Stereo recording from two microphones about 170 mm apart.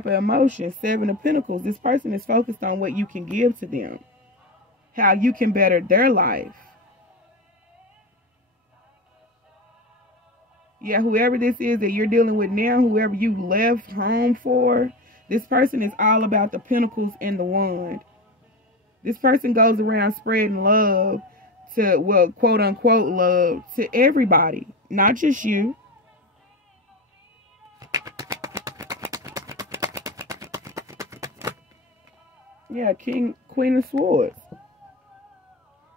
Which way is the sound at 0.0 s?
65° right (ahead or behind).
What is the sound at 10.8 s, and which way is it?
Speech, 55° right (ahead or behind).